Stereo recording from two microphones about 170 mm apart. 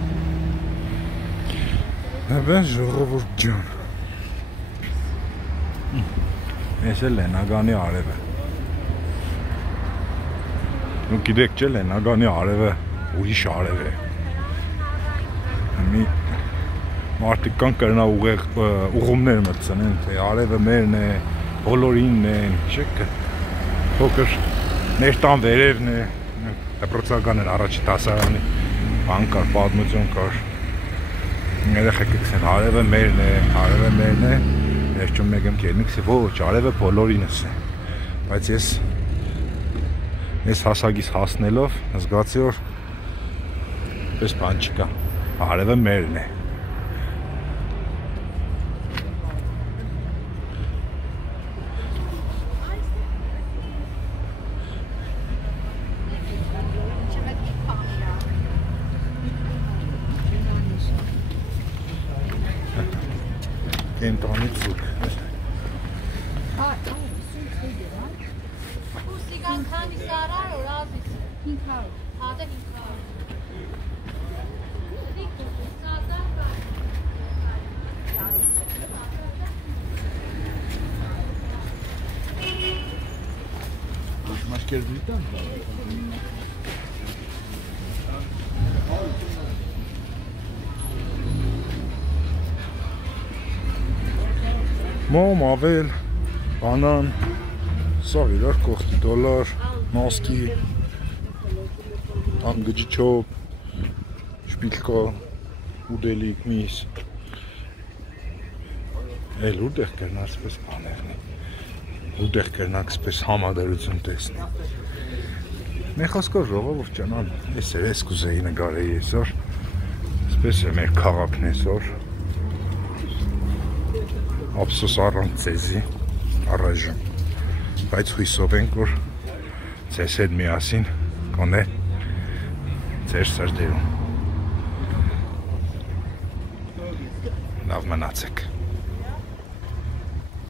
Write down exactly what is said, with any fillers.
Vabbè, rivolgiamo. E se lei non ha neale, non chi dice lei non ha neale, uisciale. Mi Martin kanker na uge urumnermetsen, aleve merne, olorinne, check. Focus. Nestan verevne, e protsagane araç tasarani, bankar padmuzon kar. Nere xekiksen aleve merne, aleve merne, eşçum megem kenik sevo, aleve olorinese. Բայց ես ես հասագիս հասնելով զգացի որ պես բան չկա, արևը մերն է։ Կենտրոնից զուգ։ Mas quer gritar? Mom, avel, banan, savilar koxti dollar, maski, angıcı çöp, şpilka, udelik, mis. El udeh kernas pes panerni. Udeh kernas pes hamadarıcın tesni. Ne xaskar roğalov canan, eser eskuzeyine gareyi esar. Spes emer kağak nesar. Ափսոս առանց ցեզի առայժմ, բայց հույսով ենք, որ ցեզ հետ միասին կոնե ձեր սրտերում։ Լավ մնացեք։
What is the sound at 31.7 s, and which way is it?
Speech, 10° left (ahead or behind).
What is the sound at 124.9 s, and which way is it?
Speech, 10° left (ahead or behind).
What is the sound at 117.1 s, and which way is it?
Speech, 30° left (ahead or behind).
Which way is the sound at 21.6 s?
5° right (ahead or behind).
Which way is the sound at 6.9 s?
15° left (ahead or behind).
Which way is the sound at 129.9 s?
5° left (ahead or behind).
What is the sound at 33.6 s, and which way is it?
Speech, 20° left (ahead or behind).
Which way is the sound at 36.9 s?
10° right (ahead or behind).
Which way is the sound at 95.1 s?
25° left (ahead or behind).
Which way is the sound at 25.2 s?
Centre (ahead or behind).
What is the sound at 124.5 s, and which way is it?
Speech, 10° right (ahead or behind).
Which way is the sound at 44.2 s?
35° left (ahead or behind).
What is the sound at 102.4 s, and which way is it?
Speech, 30° left (ahead or behind).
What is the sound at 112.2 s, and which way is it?
Speech, 40° left (ahead or behind).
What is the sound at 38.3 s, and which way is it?
Speech, 25° left (ahead or behind).